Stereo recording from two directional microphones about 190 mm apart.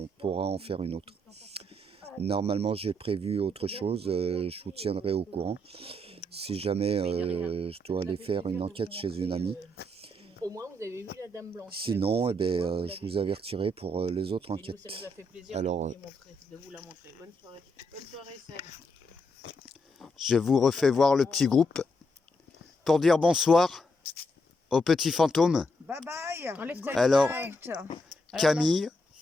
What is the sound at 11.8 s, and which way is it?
Speech, 30° right (ahead or behind).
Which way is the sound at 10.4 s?
15° right (ahead or behind).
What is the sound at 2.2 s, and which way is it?
Speech, 30° right (ahead or behind).